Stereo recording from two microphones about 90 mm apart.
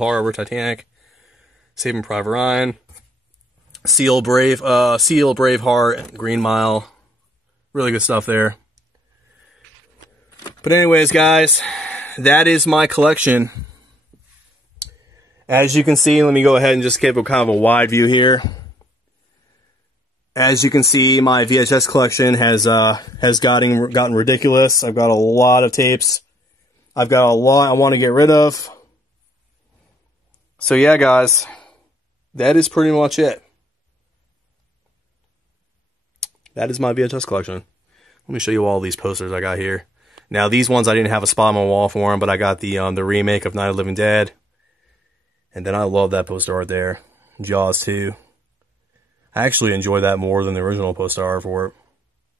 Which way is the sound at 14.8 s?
30° right (ahead or behind).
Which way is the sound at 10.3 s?
45° left (ahead or behind).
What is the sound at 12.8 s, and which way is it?
Speech, 10° right (ahead or behind).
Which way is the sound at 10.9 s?
15° left (ahead or behind).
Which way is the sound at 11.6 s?
10° left (ahead or behind).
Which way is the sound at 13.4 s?
35° right (ahead or behind).